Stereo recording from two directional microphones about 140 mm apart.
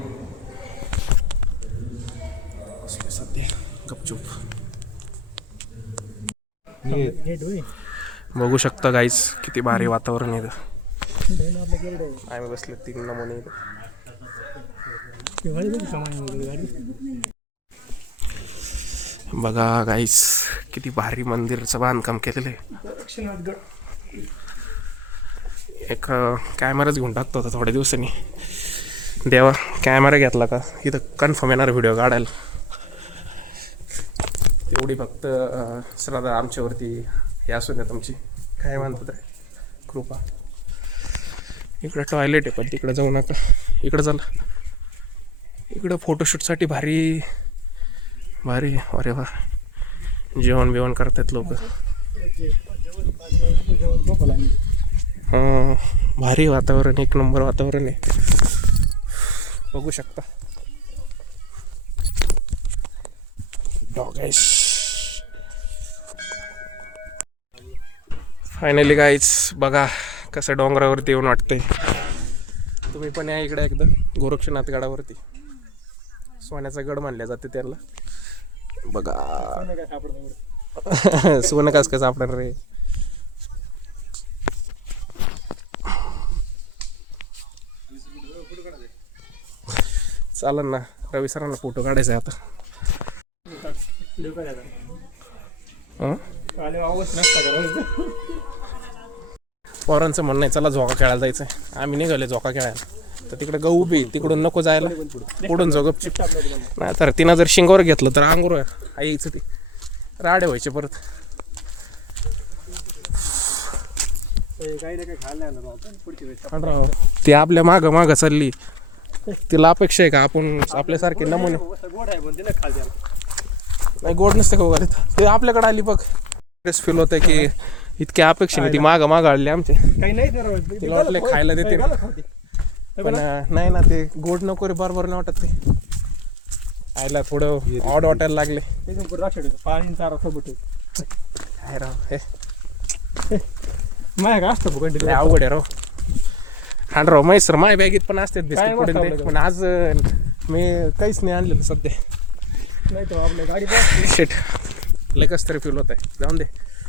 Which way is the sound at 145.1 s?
25° right (ahead or behind).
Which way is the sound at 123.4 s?
25° right (ahead or behind).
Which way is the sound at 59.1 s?
25° right (ahead or behind).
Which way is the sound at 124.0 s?
40° right (ahead or behind).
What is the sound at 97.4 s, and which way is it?
Speech, 65° right (ahead or behind).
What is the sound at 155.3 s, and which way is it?
Speech, 10° right (ahead or behind).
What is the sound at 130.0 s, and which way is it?
Speech, 90° left.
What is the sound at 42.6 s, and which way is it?
Speech, 90° right.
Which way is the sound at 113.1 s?
20° right (ahead or behind).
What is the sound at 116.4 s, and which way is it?
Speech, 15° left (ahead or behind).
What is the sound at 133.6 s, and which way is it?
Speech, 10° right (ahead or behind).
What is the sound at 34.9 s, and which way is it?
Speech, 25° right (ahead or behind).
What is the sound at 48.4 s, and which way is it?
Speech, 20° right (ahead or behind).